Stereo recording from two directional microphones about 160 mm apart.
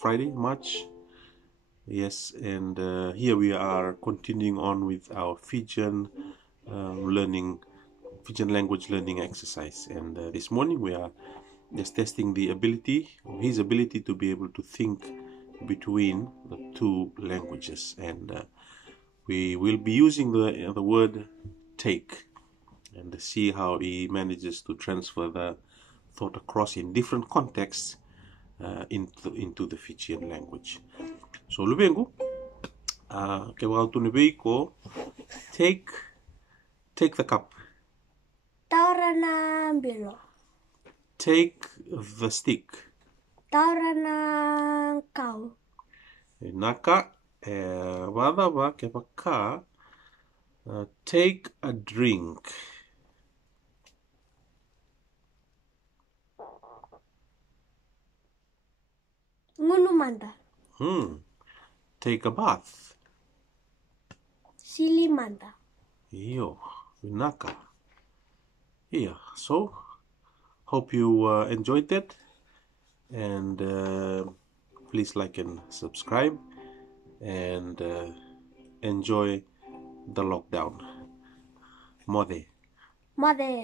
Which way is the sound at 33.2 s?
Centre (ahead or behind).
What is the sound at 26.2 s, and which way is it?
Speech, 15° right (ahead or behind).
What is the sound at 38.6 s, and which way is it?
Speech, 15° left (ahead or behind).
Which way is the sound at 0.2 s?
10° right (ahead or behind).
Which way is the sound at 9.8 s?
15° right (ahead or behind).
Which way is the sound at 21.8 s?
15° right (ahead or behind).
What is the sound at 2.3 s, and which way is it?
Speech, 20° right (ahead or behind).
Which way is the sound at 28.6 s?
10° right (ahead or behind).